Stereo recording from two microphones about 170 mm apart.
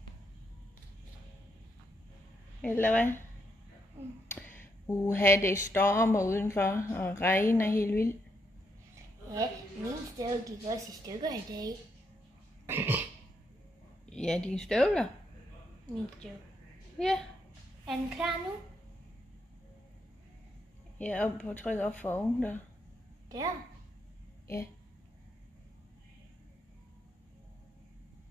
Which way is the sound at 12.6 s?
10° right (ahead or behind).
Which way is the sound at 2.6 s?
10° left (ahead or behind).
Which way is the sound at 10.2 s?
20° right (ahead or behind).